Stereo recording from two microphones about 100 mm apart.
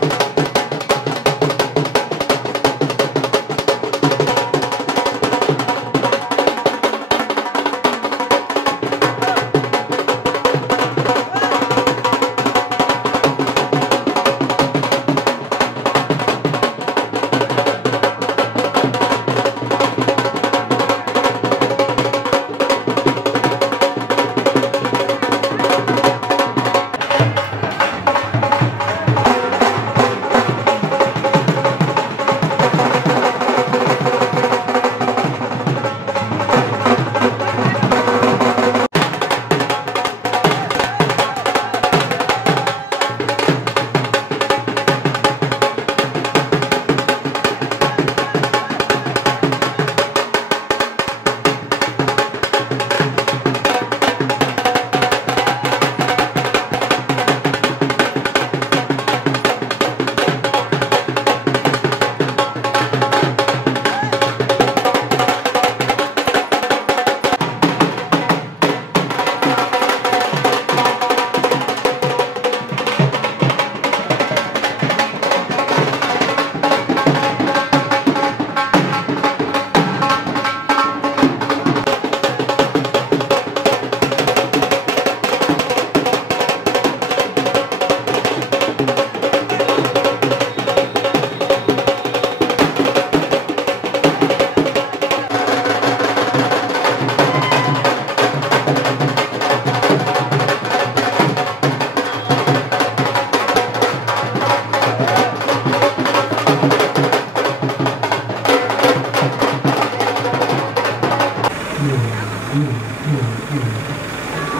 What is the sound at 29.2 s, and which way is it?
Music, 30° right (ahead or behind).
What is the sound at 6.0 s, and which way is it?
Music, 50° left (ahead or behind).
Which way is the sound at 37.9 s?
25° right (ahead or behind).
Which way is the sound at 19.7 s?
30° left (ahead or behind).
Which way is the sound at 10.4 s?
30° left (ahead or behind).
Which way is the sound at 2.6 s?
35° left (ahead or behind).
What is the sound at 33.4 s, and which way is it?
Music, 25° right (ahead or behind).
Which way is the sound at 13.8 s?
30° left (ahead or behind).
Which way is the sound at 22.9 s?
25° left (ahead or behind).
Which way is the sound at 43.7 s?
20° left (ahead or behind).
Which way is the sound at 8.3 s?
30° left (ahead or behind).